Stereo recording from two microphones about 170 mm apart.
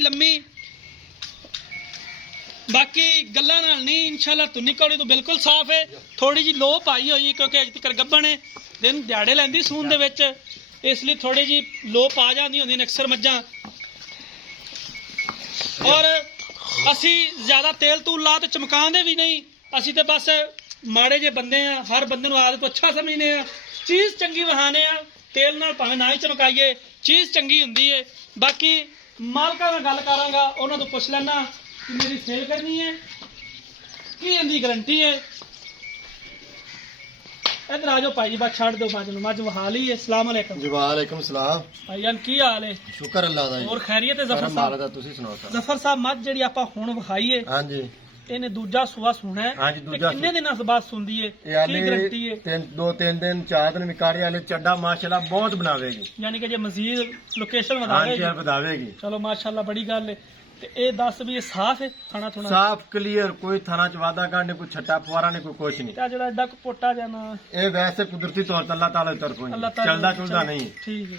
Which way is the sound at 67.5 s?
20° right (ahead or behind).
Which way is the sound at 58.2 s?
10° right (ahead or behind).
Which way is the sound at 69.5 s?
Centre (ahead or behind).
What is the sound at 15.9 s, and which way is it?
A man's voice, 45° right (ahead or behind).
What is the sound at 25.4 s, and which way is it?
A man's voice, 60° right (ahead or behind).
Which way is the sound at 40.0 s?
30° left (ahead or behind).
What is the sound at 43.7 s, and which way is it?
Speech, 10° right (ahead or behind).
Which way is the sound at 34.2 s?
25° left (ahead or behind).